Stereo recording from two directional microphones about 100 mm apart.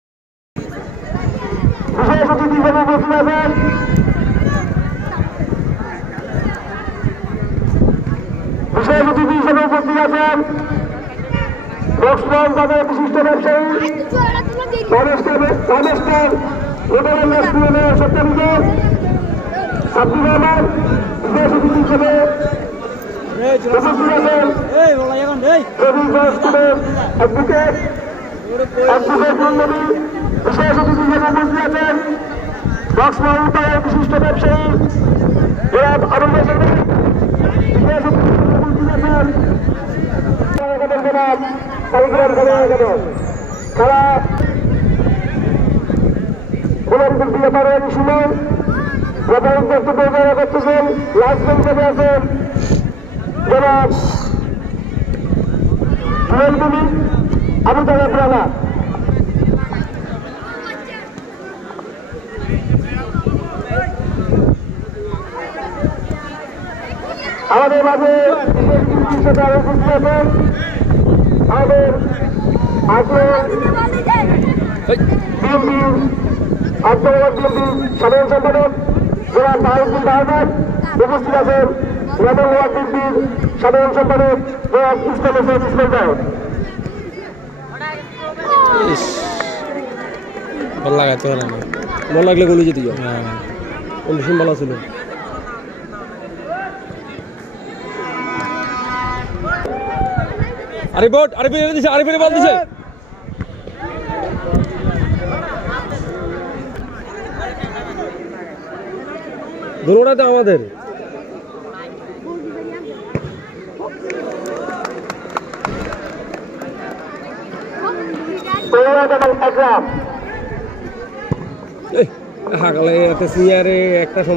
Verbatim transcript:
বিশেষ অতিথি হিসেবে উপস্থিত আছেন বিশেষ অতিথি হিসেবে উপস্থিত আছেন লক্ষ্মণ বাজার বিশিষ্ট ব্যবসায়ী সত্যাধিকার আব্দুল রহমান বিশেষ অতিথি হিসেবে উপস্থিত আছেন অ্যাডভোকেট অ্যাডভোকেট মন্ডলী বিশেষ অতিথি হিসেবে উপস্থিত আছেন লক্ষ্মণ বাজার বিশিষ্ট ব্যবসায়ী জনাব আবুল হাসান বিশেষ অতিথি হিসেবে উপস্থিত আছেন জনাব খেলা গোলামপুর দিয়ে পারেন সুমন প্রধান বক্তব্য করতেছেন লাস্ট বেঞ্চে আছেন জনাব জুয়েল আবু তালেব রানা আমাদের মাঝে সাথে আরো উপস্থিত আছেন আমাদের বিএনপি আন্তর্জাতিক বিএনপি সাধারণ সম্পাদক জনাব বাহাউদ্দিন আহমেদ উপস্থিত আছেন নবম ওয়ার্ড বিএনপির সাধারণ সম্পাদক জনাব ইসলাম হোসেন ইসমাইল ভাই ভালো লাগাতে ভালো মন লাগলে গলি যেতে যাও কন্ডিশন ভালো ছিল আরে বোট আরে বেরে দিছে আরে বেরে বল দিছে দুটোটা তো আমাদের এই হাগালে এত সিনিয়রে একটা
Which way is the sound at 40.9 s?
20° left (ahead or behind).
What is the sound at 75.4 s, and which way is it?
A man's voice, 15° left (ahead or behind).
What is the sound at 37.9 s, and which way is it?
Speech, 10° left (ahead or behind).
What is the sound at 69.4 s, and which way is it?
A man's voice, 15° left (ahead or behind).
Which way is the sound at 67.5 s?
Centre (ahead or behind).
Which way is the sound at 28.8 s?
Centre (ahead or behind).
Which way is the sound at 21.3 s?
25° left (ahead or behind).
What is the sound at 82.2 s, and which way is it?
A man's voice, 20° left (ahead or behind).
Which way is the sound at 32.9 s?
Centre (ahead or behind).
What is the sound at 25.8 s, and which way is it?
A man's voice, 35° left (ahead or behind).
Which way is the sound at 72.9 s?
20° left (ahead or behind).